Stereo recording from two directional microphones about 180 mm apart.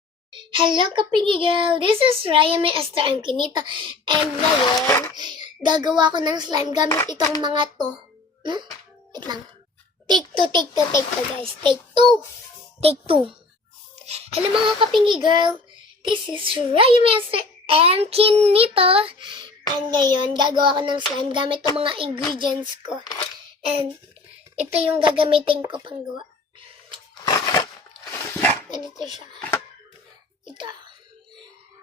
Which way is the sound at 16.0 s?
30° right (ahead or behind).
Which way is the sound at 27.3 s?
20° left (ahead or behind).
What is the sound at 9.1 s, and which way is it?
A child's voice, 25° right (ahead or behind).